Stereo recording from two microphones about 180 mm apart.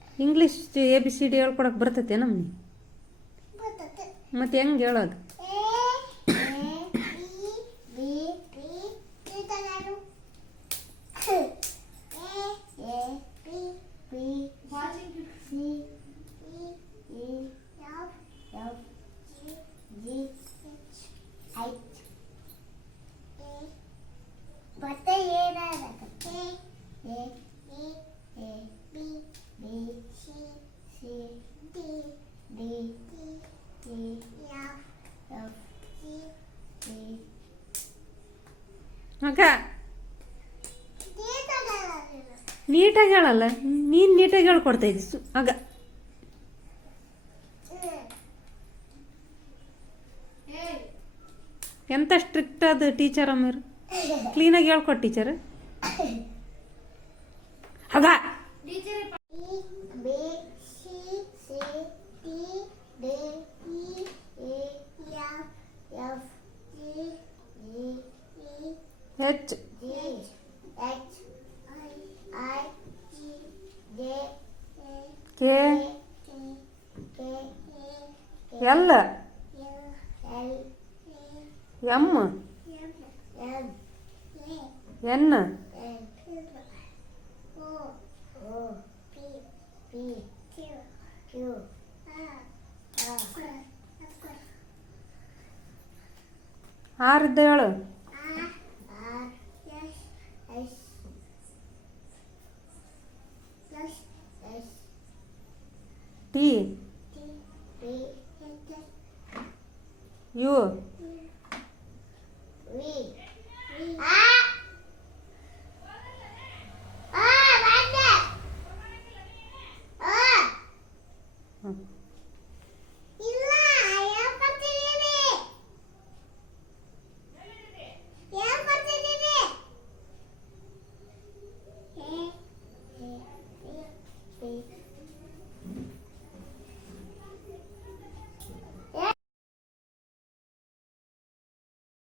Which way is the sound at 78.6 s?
15° right (ahead or behind).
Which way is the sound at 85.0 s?
20° right (ahead or behind).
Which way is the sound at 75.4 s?
15° right (ahead or behind).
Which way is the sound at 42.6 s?
15° right (ahead or behind).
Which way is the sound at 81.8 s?
20° right (ahead or behind).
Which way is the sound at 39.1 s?
15° right (ahead or behind).